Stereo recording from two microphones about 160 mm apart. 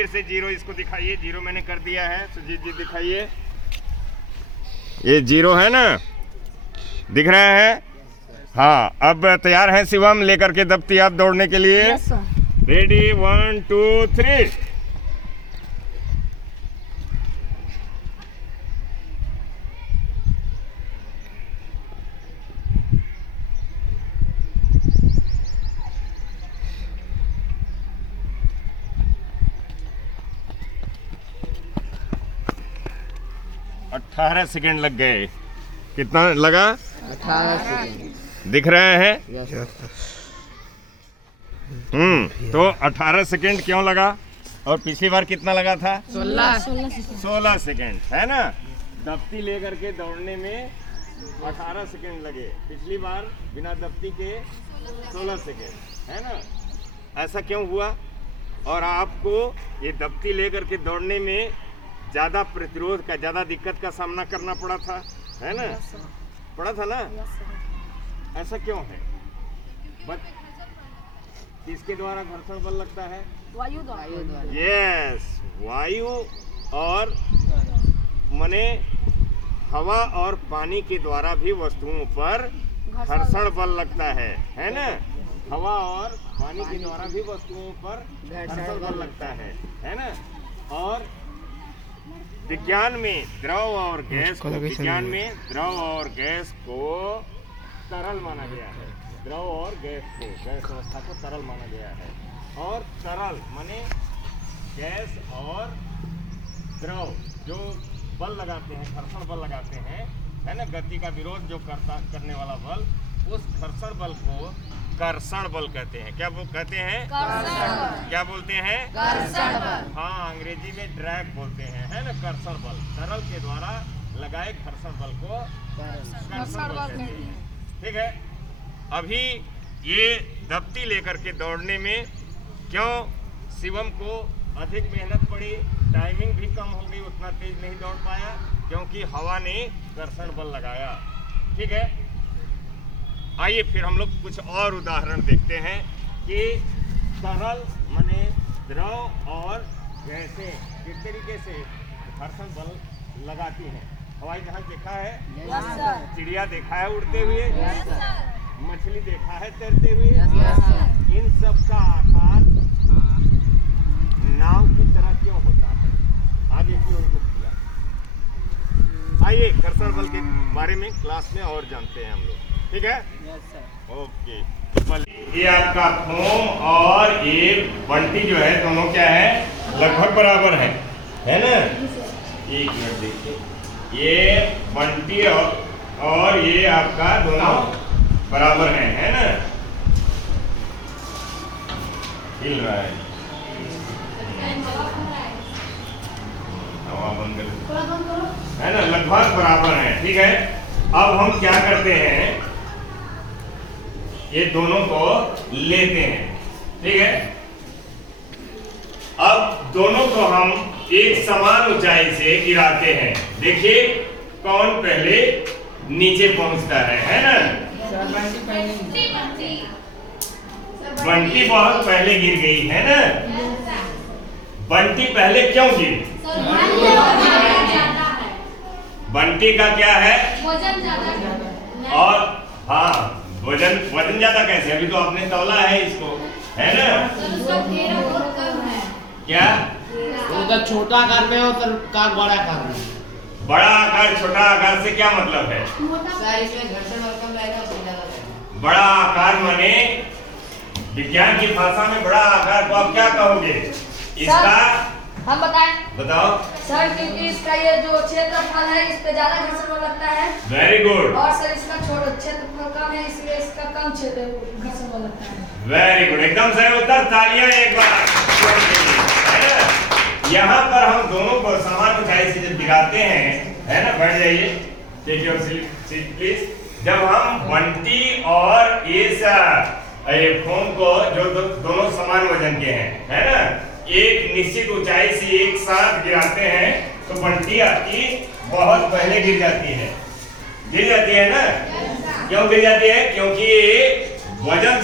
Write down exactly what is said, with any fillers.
फिर से जीरो इसको दिखाइए, जीरो मैंने कर दिया है। सुजीत जी दिखाइए, ये जीरो है ना, दिख रहा है? हाँ, अब तैयार हैं शिवम, लेकर के दफ्ती आप दौड़ने के लिए? Ready, one two three. अठारह सेकेंड लग गए। कितना लगा? अठारह सेकेंड। दिख रहा है? हम्म तो अठारह सेकेंड क्यों लगा? और पिछली बार कितना लगा था? सोलह सोलह सेकेंड, है ना? दफ्ती लेकर के दौड़ने में अठारह सेकेंड लगे, पिछली बार बिना दफ्ती के सोलह सेकेंड, है ना? ऐसा क्यों हुआ? और आपको ये दफ्ती लेकर के दौड़ने में ज़्यादा प्रतिरोध का, ज़्यादा दिक्कत का सामना करना पड़ा था, है ना? पड़ा था ना? ऐसा क्यों है? बट किसके द्वारा घर्षण बल लगता है? वायु द्वारा। यस, वायु और मने हवा और पानी के द्वारा भी वस्तुओं पर घर्षण बल लगता है, है ना? हवा और पानी के द्वारा भी वस्तुओं पर घर्षण बल लगता है, है ना? और विज्ञान में द्रव और गैस को विज्ञान में द्रव और गैस को तरल माना गया है। द्रव और गैस को गैस अवस्था को तरल माना गया है। और तरल माने गैस और द्रव जो बल लगाते हैं, घर्षण बल लगाते हैं, है ना? गति का विरोध जो करता करने वाला बल, उस घर्षण बल को कर्षण बल कहते हैं। क्या वो कहते हैं? कर्षण। क्या बोलते हैं? कर्षण बल। हाँ, अंग्रेजी में ड्रैग बोलते हैं, है ना? कर्षण बल, तरल के द्वारा लगाए घर्षण बल को कर्षण बल कहते हैं। ठीक है। अभी ये दफ्ती लेकर के दौड़ने में क्यों शिवम को अधिक मेहनत पड़ी, टाइमिंग भी कम हो गई, उतना तेज नहीं दौड़ पाया क्योंकि हवा ने कर्षण बल लगाया। ठीक है। आइए फिर हम लोग कुछ और उदाहरण देखते हैं कि तरल माने द्रव और गैसें किस तरीके से घर्षण बल लगाती हैं। हवाई जहाज देखा है? yes, चिड़िया देखा है उड़ते हुए? yes, मछली देखा है तैरते हुए? yes, इन सब का आकार नाव की तरह क्यों होता है? आज एक किया। आइए घर्षण बल के बारे में क्लास में और जानते हैं हम लोग। ठीक है? yes, okay. ये आपका फोम और ये बंटी जो है दोनों क्या है? लगभग बराबर है, है ना? एक मिनट देखिए, ये बंटी और, और ये आपका दोनों बराबर है, है ना? हिल रहा है, हवा बंद कर, है ना? लगभग बराबर है। ठीक है। अब हम क्या करते हैं, ये दोनों को लेते हैं। ठीक है। अब दोनों को हम एक समान ऊंचाई से गिराते हैं। देखिए कौन पहले नीचे पहुंचता है, है ना? बंटी बहुत पहले गिर गई, है ना? बंटी पहले क्यों गिरी? बंटी का क्या है? वजन ज्यादा। और हाँ, वजन वजन ज्यादा कैसे? अभी तो आपने तौला है इसको, है ना? उसका घेरा बहुत कम है। क्या? उसका छोटा आकार में और का बड़ा आकार में। बड़ा आकार छोटा आकार से क्या मतलब है? इसमें घर्षण बल कम रहेगा, उससे ज्यादा रहेगा। बड़ा आकार माने विज्ञान की भाषा में बड़ा आकार को आप क्या कहोगे? इसका हम बताएं? बताओ सर। क्योंकि इसका ये जो क्षेत्रफल है इस पे ज्यादा घर्षण बल लगता है। Very good. और सर इसका छोटा क्षेत्रफल कम है, इसलिए इसका कम क्षेत्र घर्षण बल लगता है। वेरी गुड, एकदम सही उत्तर। तालियां एक बार, है ना? यहाँ पर हम दोनों को समान ऊंचाई से जब गिराते हैं, है ना? बैठ जाइए, टेक योर सीट प्लीज। जब हम बंटी और इस फोम को जो दो, दोनों समान वजन के हैं, है ना? एक निश्चित ऊंचाई से एक साथ गिराते हैं तो बंटी आपकी बहुत पहले गिर जाती है। गिर जाती है ना? क्यों गिर जाती है? क्योंकि वजन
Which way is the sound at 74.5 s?
25° left (ahead or behind).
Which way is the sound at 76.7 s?
25° left (ahead or behind).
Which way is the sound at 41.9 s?
Centre (ahead or behind).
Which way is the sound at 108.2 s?
15° left (ahead or behind).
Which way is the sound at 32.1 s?
15° right (ahead or behind).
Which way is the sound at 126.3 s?
5° right (ahead or behind).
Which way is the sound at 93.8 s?
30° left (ahead or behind).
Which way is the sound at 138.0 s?
5° left (ahead or behind).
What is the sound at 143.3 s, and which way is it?
Speech, 5° left (ahead or behind).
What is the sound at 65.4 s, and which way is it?
Speech, 25° left (ahead or behind).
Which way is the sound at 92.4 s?
25° left (ahead or behind).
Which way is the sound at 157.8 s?
10° left (ahead or behind).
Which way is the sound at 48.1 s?
25° left (ahead or behind).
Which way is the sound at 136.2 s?
5° left (ahead or behind).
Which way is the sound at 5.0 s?
30° right (ahead or behind).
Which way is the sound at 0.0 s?
20° left (ahead or behind).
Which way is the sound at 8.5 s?
10° right (ahead or behind).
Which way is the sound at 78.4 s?
25° left (ahead or behind).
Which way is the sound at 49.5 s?
25° left (ahead or behind).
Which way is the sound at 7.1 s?
20° right (ahead or behind).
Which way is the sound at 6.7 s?
5° left (ahead or behind).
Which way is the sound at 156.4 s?
5° right (ahead or behind).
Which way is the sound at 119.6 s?
5° left (ahead or behind).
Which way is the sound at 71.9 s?
25° left (ahead or behind).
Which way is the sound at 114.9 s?
5° left (ahead or behind).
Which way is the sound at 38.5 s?
15° right (ahead or behind).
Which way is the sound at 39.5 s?
5° left (ahead or behind).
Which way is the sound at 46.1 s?
30° left (ahead or behind).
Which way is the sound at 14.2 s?
25° right (ahead or behind).